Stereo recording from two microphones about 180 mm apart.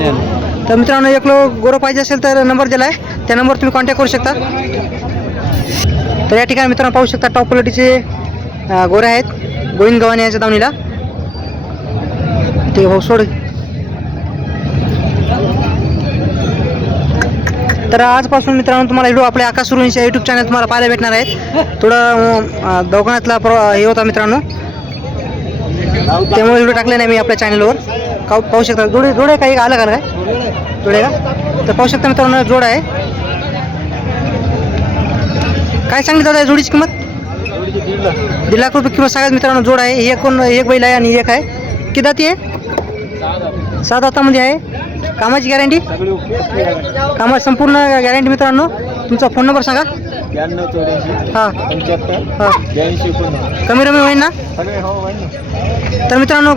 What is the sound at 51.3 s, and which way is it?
Speech, 5° left (ahead or behind).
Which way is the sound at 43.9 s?
10° left (ahead or behind).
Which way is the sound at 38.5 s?
5° left (ahead or behind).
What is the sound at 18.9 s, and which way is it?
Speech, 5° right (ahead or behind).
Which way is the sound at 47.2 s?
10° left (ahead or behind).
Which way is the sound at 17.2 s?
20° left (ahead or behind).